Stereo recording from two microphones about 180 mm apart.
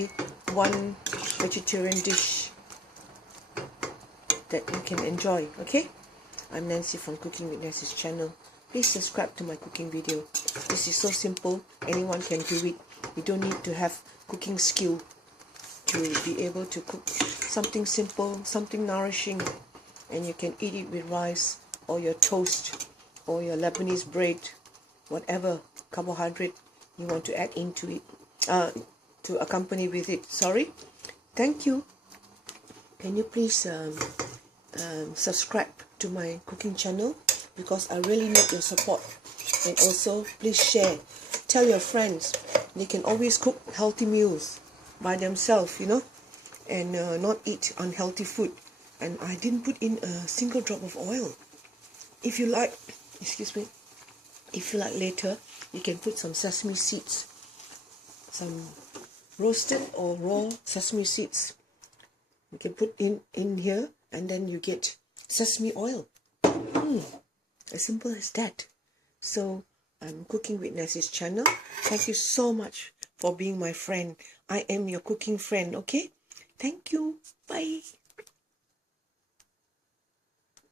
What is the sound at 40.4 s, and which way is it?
Filing, 25° right (ahead or behind).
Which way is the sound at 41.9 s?
25° right (ahead or behind).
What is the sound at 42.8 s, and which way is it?
Speech, 15° right (ahead or behind).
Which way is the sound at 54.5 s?
5° right (ahead or behind).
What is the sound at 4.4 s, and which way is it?
Speech, 10° left (ahead or behind).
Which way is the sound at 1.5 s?
10° left (ahead or behind).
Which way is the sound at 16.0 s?
5° left (ahead or behind).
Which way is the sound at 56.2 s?
25° left (ahead or behind).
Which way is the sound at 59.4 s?
50° left (ahead or behind).